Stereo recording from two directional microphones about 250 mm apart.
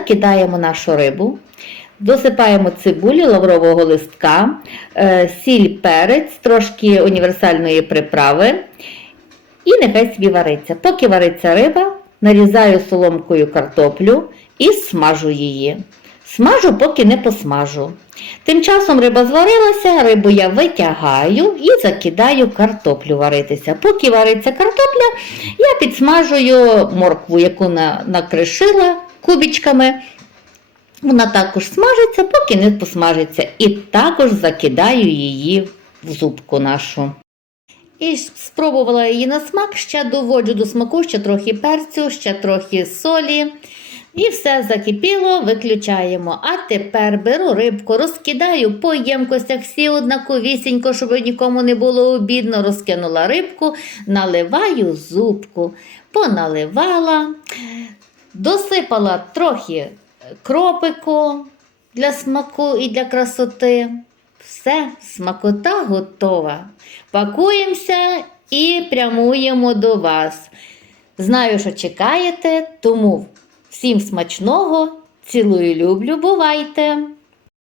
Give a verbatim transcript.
Кидаємо нашу рибу, досипаємо цибулі, лаврового листка, сіль, перець, трошки універсальної приправи і нехай собі вариться. Поки вариться риба, нарізаю соломкою картоплю і смажу її. Смажу, поки не посмажу. Тим часом риба зварилася, рибу я витягаю і закидаю картоплю варитися. Поки вариться картопля, я підсмажую моркву, яку накришила кубичками. Вона також смажиться, поки не посмажиться. І також закидаю її в зубку нашу. І спробувала її на смак, ще доводжу до смаку, ще трохи перцю, ще трохи солі. І все закипіло, виключаємо. А тепер беру рибку, розкидаю по ємкостях всі однаковісінько, щоб нікому не було обідно. Розкинула рибку, наливаю зубку, поналивала, досипала трохи кропику для смаку і для красоти. Все, смакота готова. Пакуємося і прямуємо до вас. Знаю, що чекаєте, тому всім смачного, цілую, люблю, бувайте!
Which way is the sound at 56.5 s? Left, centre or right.
Centre.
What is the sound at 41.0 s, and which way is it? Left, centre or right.
A woman's voice, centre.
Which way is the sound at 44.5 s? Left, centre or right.
Centre.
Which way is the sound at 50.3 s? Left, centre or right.
Centre.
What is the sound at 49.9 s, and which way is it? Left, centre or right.
A woman's voice, left.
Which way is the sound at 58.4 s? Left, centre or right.
Centre.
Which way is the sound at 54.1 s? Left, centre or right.
Left.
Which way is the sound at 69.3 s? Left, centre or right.
Centre.